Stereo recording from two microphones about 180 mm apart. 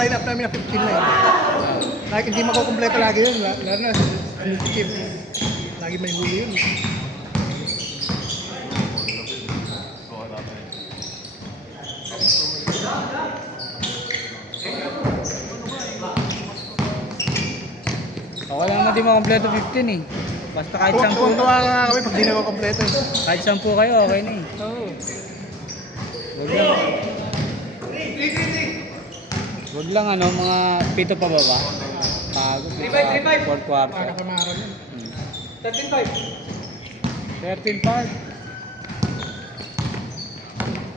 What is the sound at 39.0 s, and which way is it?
Basketball bounce, 15° right (ahead or behind).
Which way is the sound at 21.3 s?
5° left (ahead or behind).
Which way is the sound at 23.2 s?
60° left (ahead or behind).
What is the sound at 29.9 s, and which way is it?
Speech, 35° right (ahead or behind).